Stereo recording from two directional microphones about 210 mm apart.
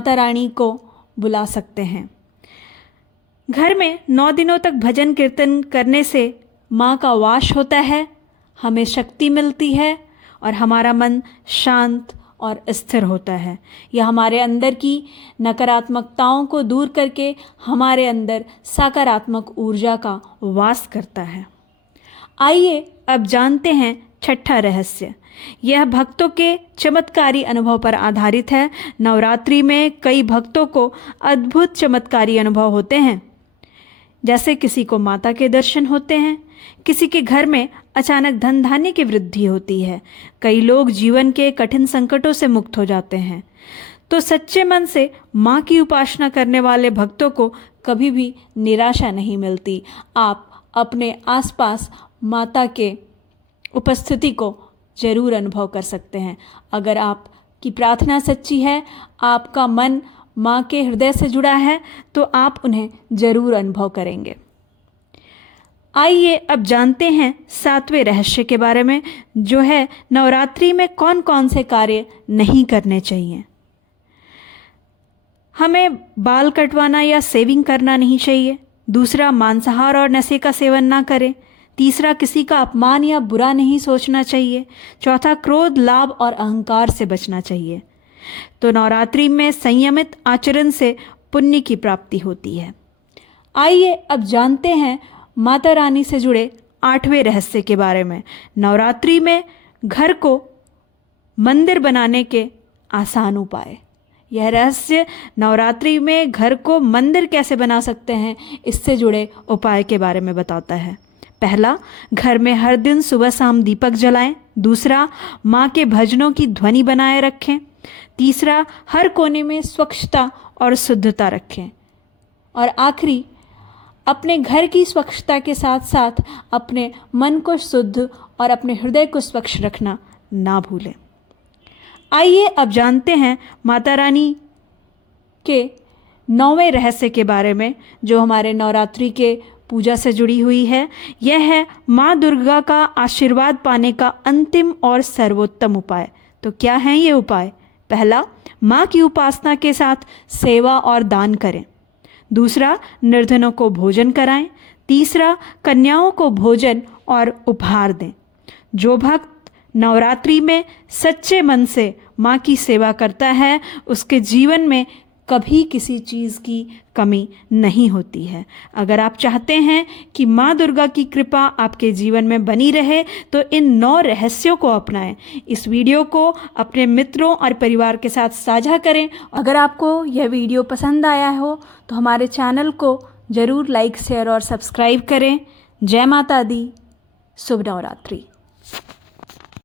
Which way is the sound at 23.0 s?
35° left (ahead or behind).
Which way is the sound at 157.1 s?
50° left (ahead or behind).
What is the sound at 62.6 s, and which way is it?
A woman's voice, 25° left (ahead or behind).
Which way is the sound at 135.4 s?
25° left (ahead or behind).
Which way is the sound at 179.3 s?
10° left (ahead or behind).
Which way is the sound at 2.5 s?
45° left (ahead or behind).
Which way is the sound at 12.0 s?
25° left (ahead or behind).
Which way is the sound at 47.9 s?
25° left (ahead or behind).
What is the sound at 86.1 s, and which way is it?
Speech, 20° left (ahead or behind).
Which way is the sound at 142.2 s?
45° left (ahead or behind).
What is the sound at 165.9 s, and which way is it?
Speech, 20° left (ahead or behind).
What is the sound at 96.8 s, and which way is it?
Speech, 50° left (ahead or behind).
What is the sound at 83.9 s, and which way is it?
A woman's voice, 45° left (ahead or behind).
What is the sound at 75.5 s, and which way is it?
A woman's voice, 45° left (ahead or behind).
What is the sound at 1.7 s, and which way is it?
A woman's voice, 45° left (ahead or behind).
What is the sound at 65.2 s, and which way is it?
Whispering, 45° left (ahead or behind).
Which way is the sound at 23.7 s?
45° left (ahead or behind).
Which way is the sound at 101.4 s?
45° left (ahead or behind).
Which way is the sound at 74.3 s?
45° left (ahead or behind).